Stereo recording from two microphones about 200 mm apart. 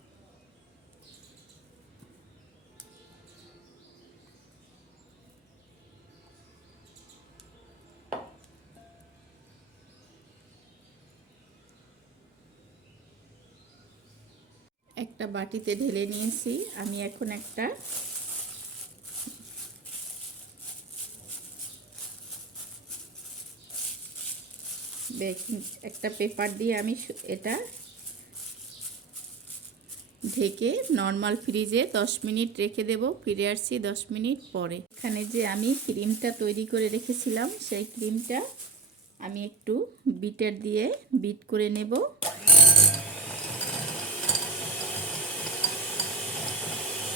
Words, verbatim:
একটা বাটিতে ঢেলে নিয়েছি। আমি এখন একটা বেকিং একটা পেপার দিয়ে আমি এটা ঢেকে নর্মাল ফ্রিজে দশ মিনিট রেখে দেব। ফিরে আসছি দশ মিনিট পরে। এখানে যে আমি ক্রিমটা তৈরি করে রেখেছিলাম সেই ক্রিমটা আমি একটু বিটার দিয়ে বিট করে নেব।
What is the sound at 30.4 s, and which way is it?
Speech, 65° right (ahead or behind).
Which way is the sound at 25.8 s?
50° right (ahead or behind).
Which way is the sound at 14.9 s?
65° right (ahead or behind).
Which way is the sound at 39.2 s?
40° right (ahead or behind).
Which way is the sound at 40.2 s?
55° right (ahead or behind).